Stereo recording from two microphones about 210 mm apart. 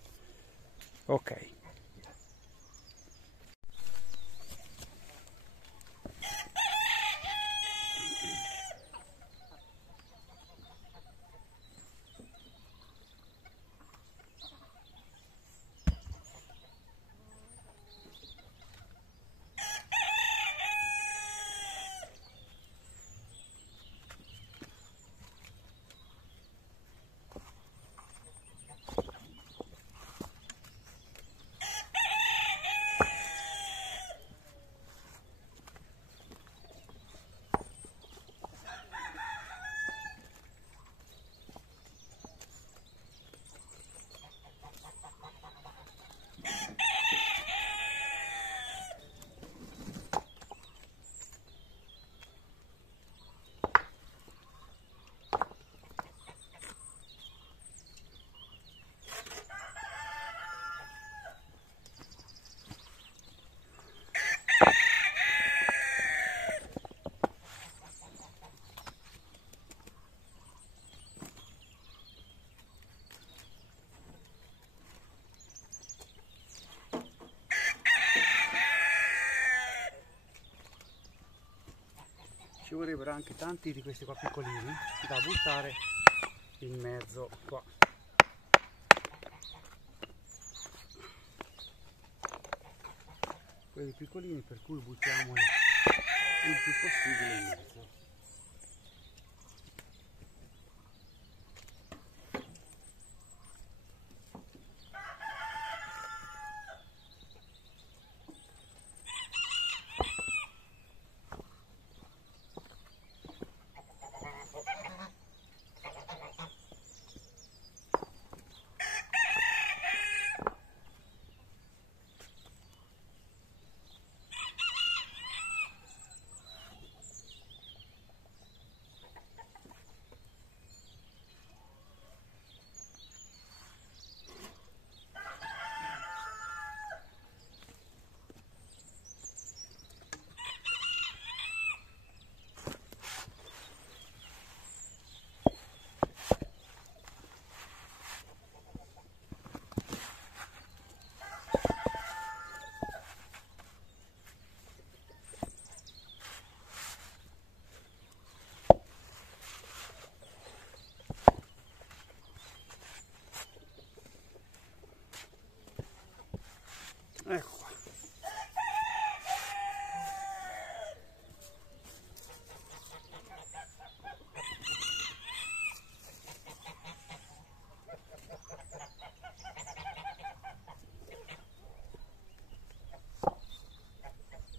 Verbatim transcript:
Ok. Ci vorrebbero anche tanti di questi qua piccolini da buttare in mezzo qua. Quelli piccolini, per cui buttiamoli il più possibile in mezzo. Ecco qua.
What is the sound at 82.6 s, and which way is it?
Speech, 5° left (ahead or behind).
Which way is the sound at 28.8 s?
15° right (ahead or behind).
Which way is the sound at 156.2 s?
5° left (ahead or behind).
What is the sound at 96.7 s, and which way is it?
Speech, 50° left (ahead or behind).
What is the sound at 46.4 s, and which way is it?
Chicken, 30° left (ahead or behind).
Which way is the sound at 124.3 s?
35° left (ahead or behind).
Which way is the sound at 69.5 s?
40° left (ahead or behind).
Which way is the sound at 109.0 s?
35° left (ahead or behind).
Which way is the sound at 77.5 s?
55° left (ahead or behind).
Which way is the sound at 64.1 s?
55° left (ahead or behind).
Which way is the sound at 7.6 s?
30° left (ahead or behind).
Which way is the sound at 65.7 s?
55° left (ahead or behind).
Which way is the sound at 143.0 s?
5° left (ahead or behind).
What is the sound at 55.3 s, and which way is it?
Horse, 15° right (ahead or behind).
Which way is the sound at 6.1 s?
30° left (ahead or behind).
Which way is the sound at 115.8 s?
15° left (ahead or behind).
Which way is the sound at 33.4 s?
30° left (ahead or behind).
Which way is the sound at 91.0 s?
5° left (ahead or behind).